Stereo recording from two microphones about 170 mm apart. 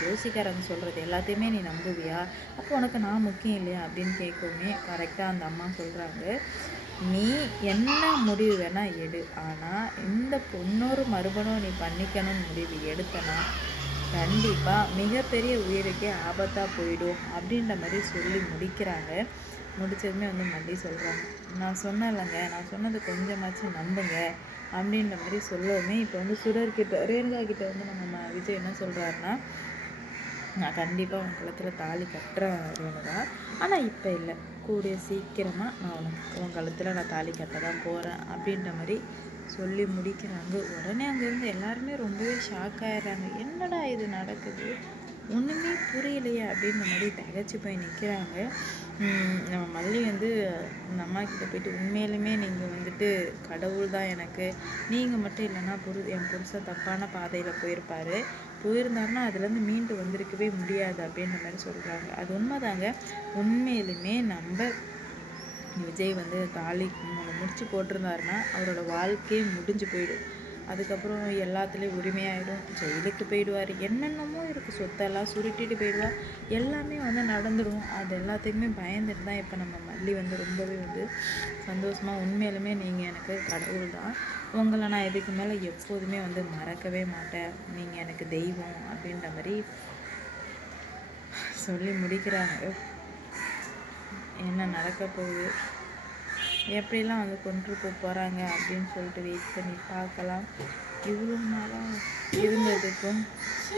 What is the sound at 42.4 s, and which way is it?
Speech, 5° left (ahead or behind).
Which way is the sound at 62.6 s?
10° left (ahead or behind).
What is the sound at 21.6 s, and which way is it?
Speech, 15° left (ahead or behind).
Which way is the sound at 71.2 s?
15° left (ahead or behind).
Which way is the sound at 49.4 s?
10° left (ahead or behind).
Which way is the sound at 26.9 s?
25° left (ahead or behind).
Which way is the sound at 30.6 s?
15° left (ahead or behind).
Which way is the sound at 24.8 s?
15° left (ahead or behind).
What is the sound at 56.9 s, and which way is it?
Speech, 10° left (ahead or behind).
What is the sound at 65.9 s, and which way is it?
Speech, 15° left (ahead or behind).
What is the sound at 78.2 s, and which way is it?
Speech, 15° left (ahead or behind).